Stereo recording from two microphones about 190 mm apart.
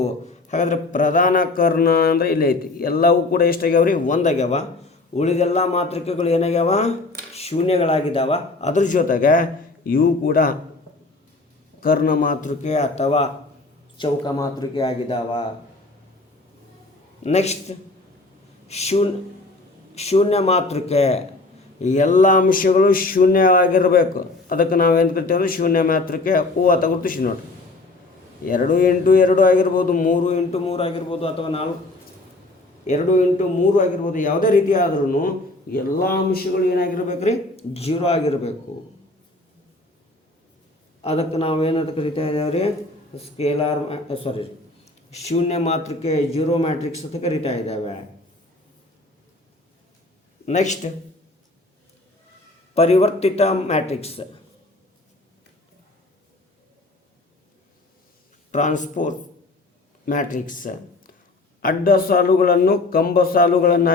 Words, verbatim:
ಹಾಗಾದರೆ ಪ್ರಧಾನ ಕರ್ಣ ಅಂದರೆ ಇಲ್ಲಿ ಐತಿ. ಎಲ್ಲವೂ ಕೂಡ ಎಷ್ಟಾಗ್ಯಾವ ರೀ? ಒಂದಾಗ್ಯಾವ. ಉಳಿದೆಲ್ಲ ಮಾತೃಕೆಗಳು ಏನಾಗ್ಯಾವ? ಶೂನ್ಯಗಳಾಗಿದ್ದಾವ. ಅದ್ರ ಜೊತೆಗೆ ಇವು ಕೂಡ ಕರ್ಣ ಮಾತೃಕೆ ಅಥವಾ ಚೌಕ ಮಾತೃಕೆ ಆಗಿದ್ದಾವ. ನೆಕ್ಸ್ಟ್ ಶೂನ್ಯ ಶೂನ್ಯ ಮಾತೃಕೆ. ಎಲ್ಲ ಅಂಶಗಳು ಶೂನ್ಯವಾಗಿರಬೇಕು. ಅದಕ್ಕೆ ನಾವು ಏನು ಕರಿತೀವಿ ಅಂದರೆ ಶೂನ್ಯ ಮಾತೃಕೆ ಓ ಅಂತ ಗುರುತಿಸಿ ನೋಡಿರಿ. ಎರಡು ಇಂಟು ಎರಡು ಆಗಿರ್ಬೋದು, ಮೂರು ಇಂಟು ಮೂರು ಆಗಿರ್ಬೋದು, ಅಥವಾ ನಾಲ್ಕು ಎರಡು ಇಂಟು ಮೂರು ಆಗಿರ್ಬೋದು. ಯಾವುದೇ ರೀತಿ ಆದ್ರೂ ಎಲ್ಲ ಅಂಶಗಳು ಏನಾಗಿರ್ಬೇಕು ರೀ? ಜೀರೋ ಆಗಿರಬೇಕು. ಅದಕ್ಕೆ ನಾವು ಏನಂತ ಕರಿತಾ ಇದ್ದೇವೆ ರೀ? ಸ್ಕೇಲಾರ್ ಸಾರಿ ಶೂನ್ಯ ಮಾತೃಕೆ, ಜೀರೋ ಮ್ಯಾಟ್ರಿಕ್ಸ್ ಅಂತ ಕರಿತಾ ಇದ್ದೇವೆ. Next ಪರಿವರ್ತಿತ matrix, transpose matrix. ಅಡ್ಡ ಸಾಲುಗಳನ್ನು ಕಂಬ ಸಾಲುಗಳನ್ನು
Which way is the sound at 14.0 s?
20° left (ahead or behind).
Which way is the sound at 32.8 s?
40° left (ahead or behind).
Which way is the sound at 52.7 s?
35° left (ahead or behind).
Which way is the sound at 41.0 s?
35° left (ahead or behind).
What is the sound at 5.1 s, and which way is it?
A man's voice, 35° left (ahead or behind).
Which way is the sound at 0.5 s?
40° left (ahead or behind).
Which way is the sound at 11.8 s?
50° left (ahead or behind).